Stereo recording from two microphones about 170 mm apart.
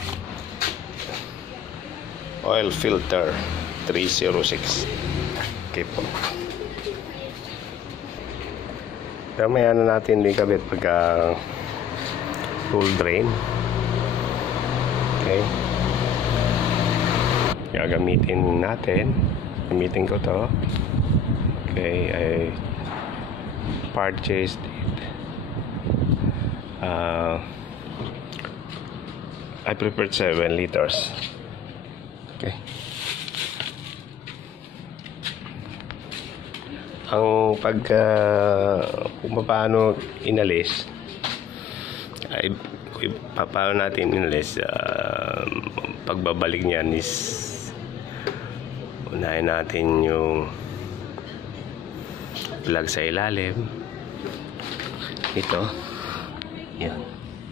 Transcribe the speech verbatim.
Oil filter three oh six. Okay po. Pero may ano natin din kabit pagka full drain. Okay. Gagamitin natin. Gamitin ko to. Okay. I purchased it. Uh, I prepared seven liters. Okay. Ang pagka kung paano inalis ay paano natin inalis uh, pagbabalik niyan is unahin natin yung plug sa ilalim ito yan.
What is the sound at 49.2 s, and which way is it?
Speech, 20° left (ahead or behind).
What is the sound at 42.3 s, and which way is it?
Speech, 15° left (ahead or behind).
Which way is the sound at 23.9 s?
Centre (ahead or behind).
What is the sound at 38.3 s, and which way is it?
Speech, centre (ahead or behind).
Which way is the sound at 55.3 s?
25° right (ahead or behind).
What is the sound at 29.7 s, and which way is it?
Speech, 5° left (ahead or behind).